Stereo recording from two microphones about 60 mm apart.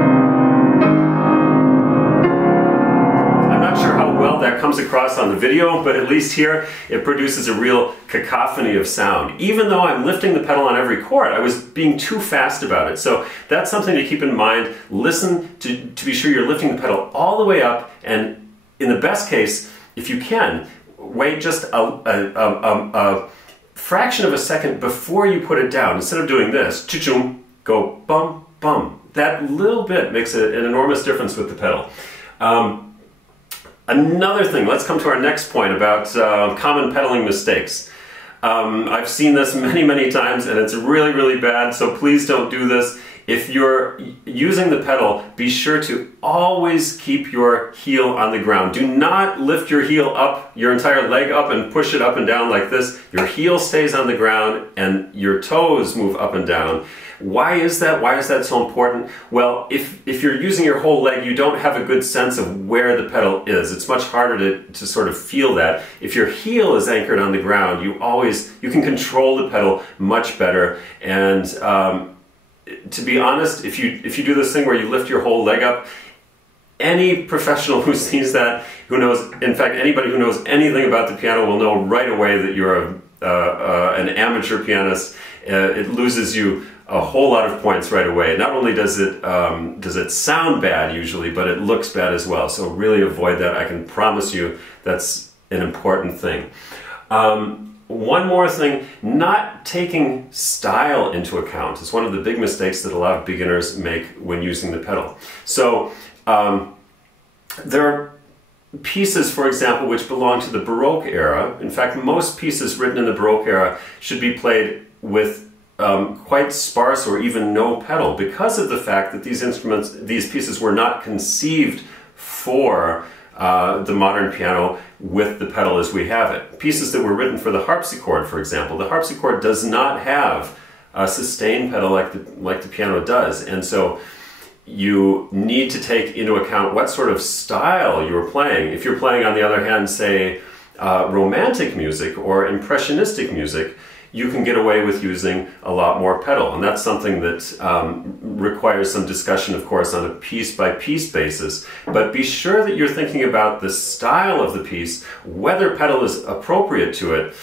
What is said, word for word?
I'm not sure how well that comes across on the video, but at least here it produces a real cacophony of sound. Even though I'm lifting the pedal on every chord, I was being too fast about it. So that's something to keep in mind. Listen to, to be sure you're lifting the pedal all the way up, and in the best case, if you can, wait just a, a, a, a, a fraction of a second before you put it down. Instead of doing this, choo-choom, go bum, bum. That little bit makes a, an enormous difference with the pedal. Um, Another thing, let's come to our next point about uh, common pedaling mistakes. Um, I've seen this many, many times, and it's really, really bad, so please don't do this. If you're using the pedal, be sure to always keep your heel on the ground. Do not lift your heel up, your entire leg up, and push it up and down like this. Your heel stays on the ground, and your toes move up and down. Why is that? Why is that so important? Well, if, if you're using your whole leg, you don't have a good sense of where the pedal is. It's much harder to, to sort of feel that. If your heel is anchored on the ground, you always, you can control the pedal much better. And um, to be honest, if you, if you do this thing where you lift your whole leg up, any professional who sees that, who knows, in fact, anybody who knows anything about the piano will know right away that you're a, uh, uh, an amateur pianist. Uh, it loses you a whole lot of points right away. Not only does it um, does it sound bad usually, but it looks bad as well. So really avoid that. I can promise you that's an important thing. Um, one more thing, not taking style into account is one of the big mistakes that a lot of beginners make when using the pedal. So um, there are pieces, for example, which belong to the Baroque era. In fact, most pieces written in the Baroque era should be played with Um, quite sparse or even no pedal, because of the fact that these instruments, these pieces were not conceived for uh, the modern piano with the pedal as we have it. Pieces that were written for the harpsichord, for example, the harpsichord does not have a sustain pedal like the, like the piano does, and so you need to take into account what sort of style you're playing. If you're playing, on the other hand, say uh, romantic music or impressionistic music, you can get away with using a lot more pedal. And that's something that um, requires some discussion, of course, on a piece-by-piece basis. But be sure that you're thinking about the style of the piece, whether pedal is appropriate to it,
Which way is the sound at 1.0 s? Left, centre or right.
Centre.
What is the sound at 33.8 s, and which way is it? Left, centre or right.
Speech, centre.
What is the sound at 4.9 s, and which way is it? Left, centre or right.
Speech, centre.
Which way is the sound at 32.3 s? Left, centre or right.
Centre.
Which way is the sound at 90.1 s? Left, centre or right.
Centre.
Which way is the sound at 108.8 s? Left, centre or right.
Centre.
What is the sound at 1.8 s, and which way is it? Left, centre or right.
Music, centre.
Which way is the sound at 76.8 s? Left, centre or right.
Centre.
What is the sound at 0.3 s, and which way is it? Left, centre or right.
Music, centre.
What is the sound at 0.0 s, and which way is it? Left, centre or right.
Music, right.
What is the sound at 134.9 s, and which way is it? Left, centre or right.
Speech, centre.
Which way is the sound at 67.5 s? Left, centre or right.
Centre.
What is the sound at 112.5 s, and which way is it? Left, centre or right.
Speech, centre.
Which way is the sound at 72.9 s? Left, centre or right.
Centre.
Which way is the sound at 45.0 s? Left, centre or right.
Centre.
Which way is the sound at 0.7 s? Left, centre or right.
Right.